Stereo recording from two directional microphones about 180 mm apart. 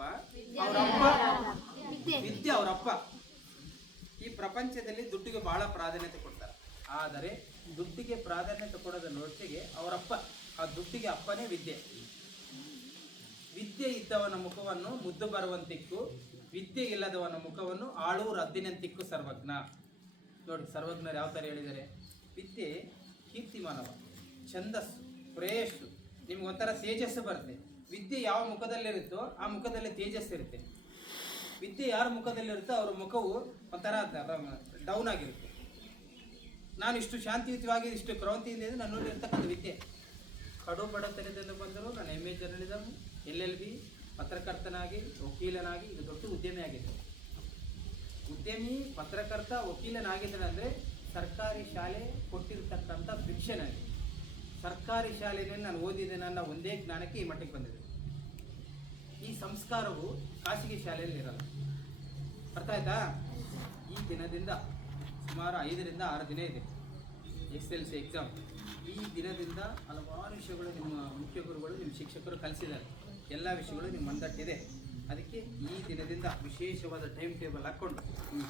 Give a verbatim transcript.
ಅವರಪ್ಪ ವಿದ್ಯೆ ಅವರಪ್ಪ. ಈ ಪ್ರಪಂಚದಲ್ಲಿ ದುಡ್ಡಿಗೆ ಬಹಳ ಪ್ರಾಧಾನ್ಯತೆ ಕೊಡ್ತಾರೆ. ಆದರೆ ದುಡ್ಡಿಗೆ ಪ್ರಾಧಾನ್ಯತೆ ಕೊಡೋದರ ಒಟ್ಟಿಗೆ ಅವರಪ್ಪ, ಆ ದುಡ್ಡಿಗೆ ಅಪ್ಪನೇ ವಿದ್ಯೆ. ವಿದ್ಯೆ ಇದ್ದವನ ಮುಖವನ್ನು ಮುದ್ದು ಬರುವಂತಿಕ್ಕು, ವಿದ್ಯೆ ಇಲ್ಲದವನ ಮುಖವನ್ನು ಆಳೂರು ಹದ್ದಿನಂತಿಕ್ಕು ಸರ್ವಜ್ಞ. ನೋಡಿ ಸರ್ವಜ್ಞರು ಯಾವ ಥರ ಹೇಳಿದ್ದಾರೆ. ವಿದ್ಯೆ ಕೀರ್ತಿಮಾನವ, ಛಂದಸ್ಸು, ಪ್ರೇಯಸ್ಸು, ನಿಮ್ಗೆ ಒಂಥರ ತೇಜಸ್ಸು ಬರುತ್ತೆ. ವಿದ್ಯೆ ಯಾವ ಮುಖದಲ್ಲಿರುತ್ತೋ ಆ ಮುಖದಲ್ಲಿ ತೇಜಸ್ಸು ಇರುತ್ತೆ. ವಿದ್ಯೆ ಯಾರ ಮುಖದಲ್ಲಿರುತ್ತೋ ಅವ್ರ ಮುಖವು ಒಂಥರ ಡೌನ್ ಆಗಿರುತ್ತೆ. ನಾನು ಇಷ್ಟು ಶಾಂತಿಯುತವಾಗಿ ಇಷ್ಟು ಕ್ರಾಂತಿಯಿಂದ ಇದೆ ನನ್ನಲ್ಲಿ ಇರ್ತಕ್ಕಂಥ ವಿದ್ಯೆ. ಕಡು ಬಡತನದಿಂದ ಬಂದರೂ ನಾನು M A journalism, L L B, ಪತ್ರಕರ್ತನಾಗಿ, ವಕೀಲನಾಗಿ ಇದು ದೊಡ್ಡ ಉದ್ಯಮಿ ಆಗಿದ್ದೆ. ಉದ್ಯಮಿ, ಪತ್ರಕರ್ತ, ವಕೀಲನಾಗಿದ್ದಾನೆ ಅಂದರೆ ಸರ್ಕಾರಿ ಶಾಲೆ ಕೊಟ್ಟಿರ್ತಕ್ಕಂಥ ಭಿಕ್ಷೆನಾಗಿ. ಸರ್ಕಾರಿ ಶಾಲೆಯಲ್ಲಿ ನಾನು ಓದಿದ್ದೇನೆ ಅನ್ನೋ ಒಂದೇ ಜ್ಞಾನಕ್ಕೆ ಈ ಮಟ್ಟಿಗೆ ಬಂದಿದೆ. ಈ ಸಂಸ್ಕಾರವು ಖಾಸಗಿ ಶಾಲೆಯಲ್ಲಿ ಇರಲ್ಲ. ಅರ್ಥ ಆಯ್ತಾ? ಈ ದಿನದಿಂದ ಸುಮಾರು ಐದರಿಂದ ಆರು ದಿನ ಇದೆ ಎಸ್ ಎಲ್ ಸಿ ಎಕ್ಸಾಮ್. ಈ ದಿನದಿಂದ ಹಲವಾರು ವಿಷಯಗಳು ನಿಮ್ಮ ಮುಖ್ಯ ಗುರುಗಳು, ನಿಮ್ಮ ಶಿಕ್ಷಕರು ಕಲಿಸಿದ್ದಾರೆ. ಎಲ್ಲ ವಿಷಯಗಳು ನಿಮ್ಮ ಮಂದಟ್ಟಿದೆ. ಅದಕ್ಕೆ ಈ ದಿನದಿಂದ ವಿಶೇಷವಾದ ಟೈಮ್ ಟೇಬಲ್ ಹಾಕ್ಕೊಂಡು ಈ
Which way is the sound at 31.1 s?
25° left (ahead or behind).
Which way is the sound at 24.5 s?
5° left (ahead or behind).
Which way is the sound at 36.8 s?
Centre (ahead or behind).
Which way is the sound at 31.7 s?
5° left (ahead or behind).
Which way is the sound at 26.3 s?
5° left (ahead or behind).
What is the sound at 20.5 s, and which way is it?
A man's voice, 5° left (ahead or behind).